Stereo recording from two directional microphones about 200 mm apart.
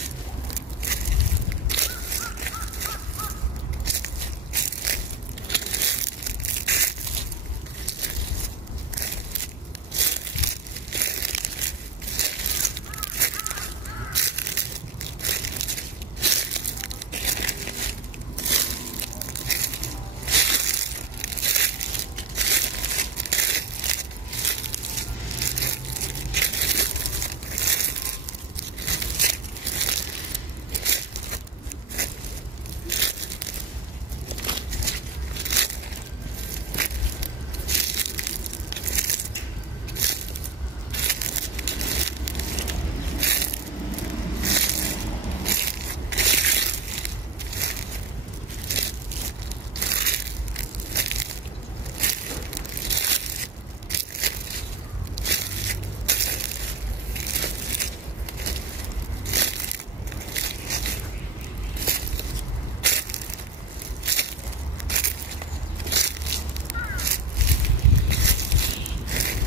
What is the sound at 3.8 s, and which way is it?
Biting, 60° right (ahead or behind).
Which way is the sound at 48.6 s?
55° right (ahead or behind).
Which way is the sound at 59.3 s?
60° right (ahead or behind).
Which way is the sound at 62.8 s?
60° right (ahead or behind).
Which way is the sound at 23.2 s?
60° right (ahead or behind).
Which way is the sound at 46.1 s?
60° right (ahead or behind).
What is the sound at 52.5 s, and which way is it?
Crushing, 60° right (ahead or behind).